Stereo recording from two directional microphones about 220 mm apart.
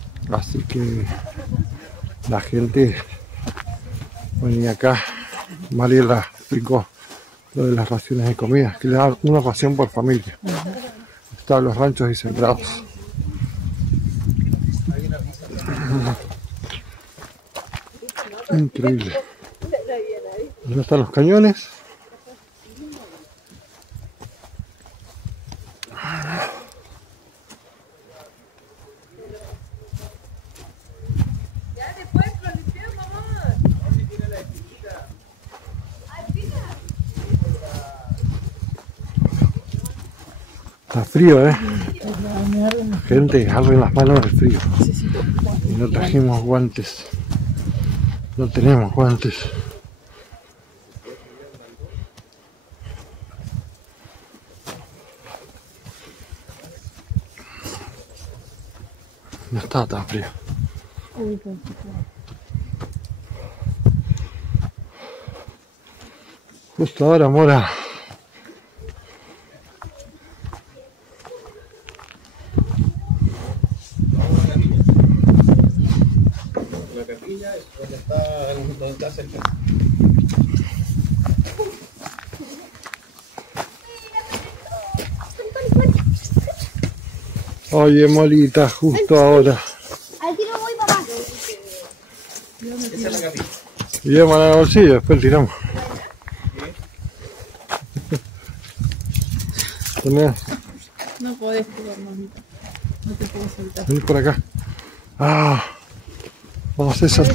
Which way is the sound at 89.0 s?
10° right (ahead or behind).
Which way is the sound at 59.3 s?
Centre (ahead or behind).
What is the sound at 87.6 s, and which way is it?
Speech, 5° right (ahead or behind).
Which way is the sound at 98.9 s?
45° right (ahead or behind).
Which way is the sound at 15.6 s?
10° right (ahead or behind).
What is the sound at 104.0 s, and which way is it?
Speech, 10° right (ahead or behind).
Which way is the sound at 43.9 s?
20° right (ahead or behind).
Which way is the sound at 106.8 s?
Centre (ahead or behind).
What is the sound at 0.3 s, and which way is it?
Speech, 5° right (ahead or behind).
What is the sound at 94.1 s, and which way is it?
Speech, 10° right (ahead or behind).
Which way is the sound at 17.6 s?
20° right (ahead or behind).